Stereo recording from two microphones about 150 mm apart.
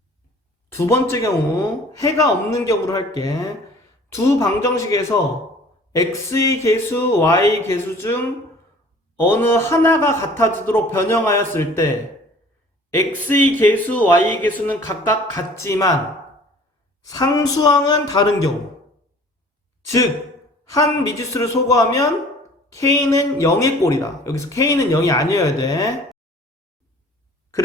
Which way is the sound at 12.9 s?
15° left (ahead or behind).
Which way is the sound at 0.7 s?
15° left (ahead or behind).